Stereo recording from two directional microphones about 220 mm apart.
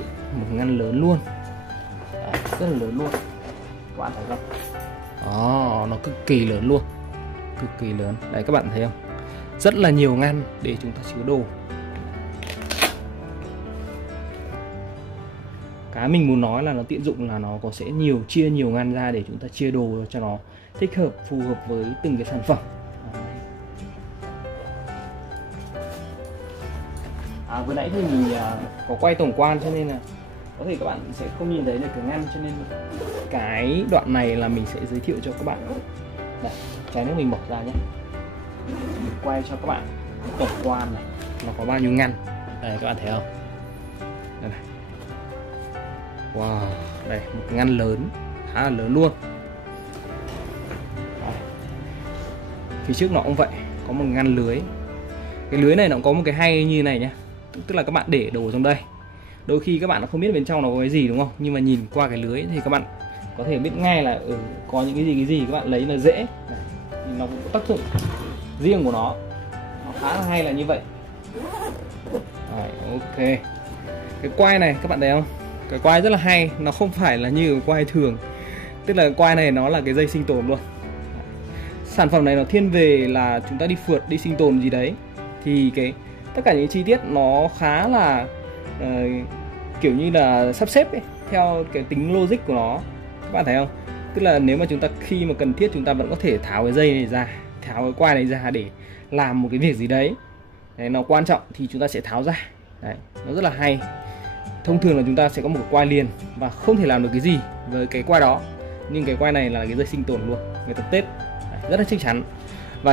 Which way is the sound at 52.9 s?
40° right (ahead or behind).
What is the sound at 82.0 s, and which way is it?
Speech, 40° right (ahead or behind).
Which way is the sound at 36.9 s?
30° right (ahead or behind).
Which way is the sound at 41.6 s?
40° right (ahead or behind).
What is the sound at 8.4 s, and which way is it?
Speech, 45° right (ahead or behind).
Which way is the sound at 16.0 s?
35° right (ahead or behind).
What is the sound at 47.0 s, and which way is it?
Speech, 45° right (ahead or behind).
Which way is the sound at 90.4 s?
40° right (ahead or behind).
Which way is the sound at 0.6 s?
40° right (ahead or behind).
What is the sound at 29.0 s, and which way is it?
Speech, 35° right (ahead or behind).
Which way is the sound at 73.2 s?
40° right (ahead or behind).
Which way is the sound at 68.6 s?
25° right (ahead or behind).